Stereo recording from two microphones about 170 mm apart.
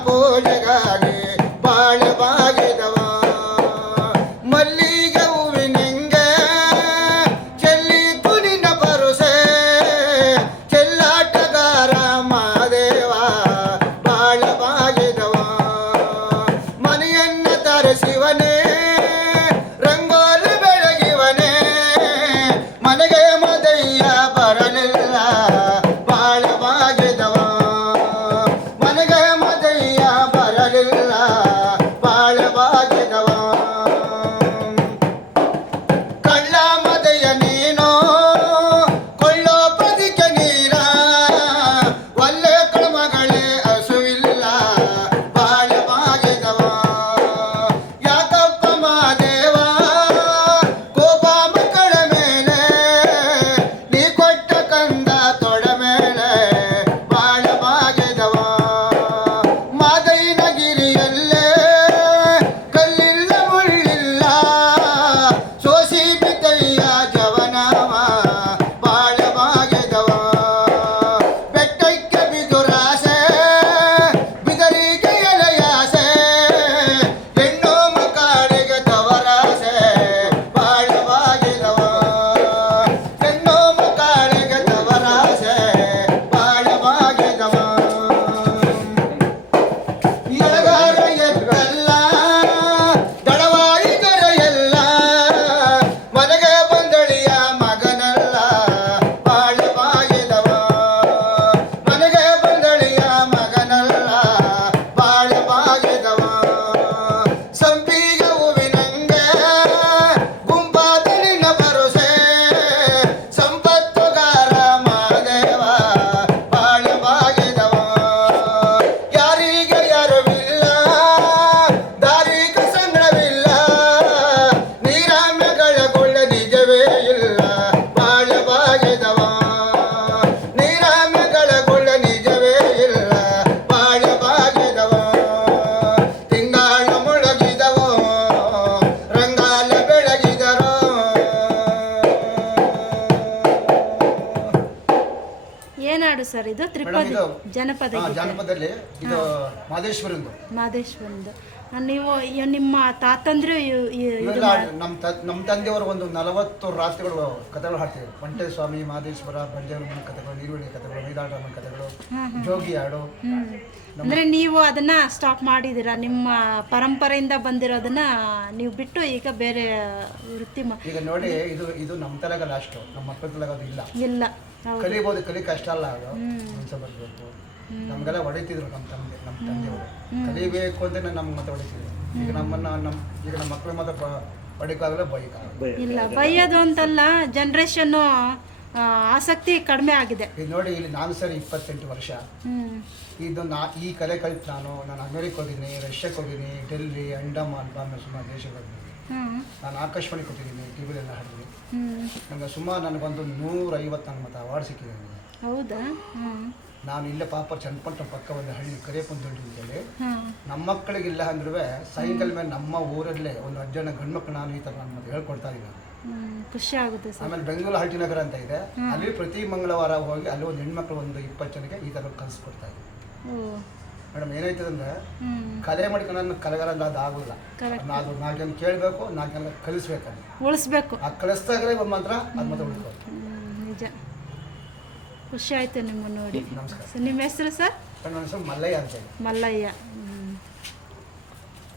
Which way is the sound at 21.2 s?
10° right (ahead or behind).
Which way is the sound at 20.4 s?
10° right (ahead or behind).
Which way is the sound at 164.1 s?
50° right (ahead or behind).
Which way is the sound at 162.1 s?
50° right (ahead or behind).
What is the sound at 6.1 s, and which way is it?
Music, 5° right (ahead or behind).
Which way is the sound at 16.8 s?
10° right (ahead or behind).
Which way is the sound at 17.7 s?
10° right (ahead or behind).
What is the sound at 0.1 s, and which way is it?
Music, 10° right (ahead or behind).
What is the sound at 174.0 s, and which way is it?
A woman's voice, 50° right (ahead or behind).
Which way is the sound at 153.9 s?
50° right (ahead or behind).